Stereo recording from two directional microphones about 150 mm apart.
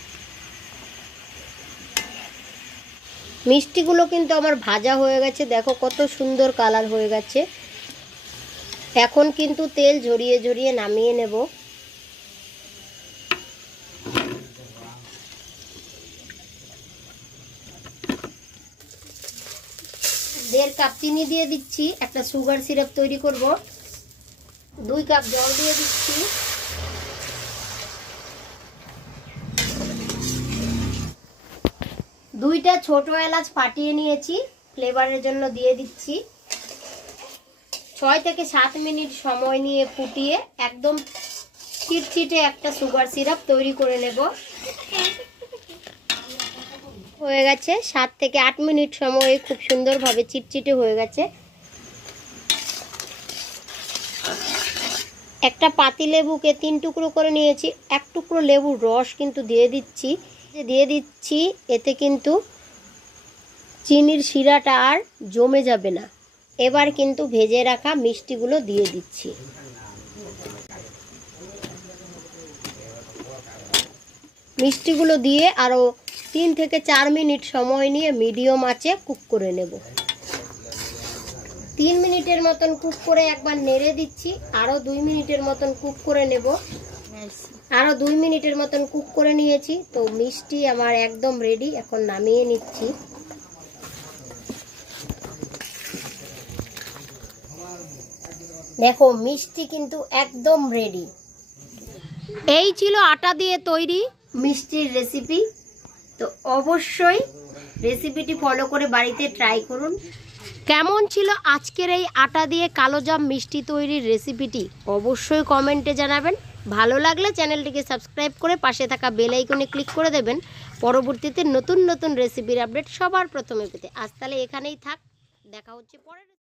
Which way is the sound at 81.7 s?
90° left.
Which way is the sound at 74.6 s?
5° left (ahead or behind).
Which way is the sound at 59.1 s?
5° left (ahead or behind).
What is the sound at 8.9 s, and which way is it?
Speech, centre (ahead or behind).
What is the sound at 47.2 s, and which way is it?
A woman's voice, 5° right (ahead or behind).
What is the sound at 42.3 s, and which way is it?
A woman's voice, 50° left (ahead or behind).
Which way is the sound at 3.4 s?
5° left (ahead or behind).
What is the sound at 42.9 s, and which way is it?
Speech, 60° left (ahead or behind).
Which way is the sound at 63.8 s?
5° left (ahead or behind).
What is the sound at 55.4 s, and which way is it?
A woman's voice, centre (ahead or behind).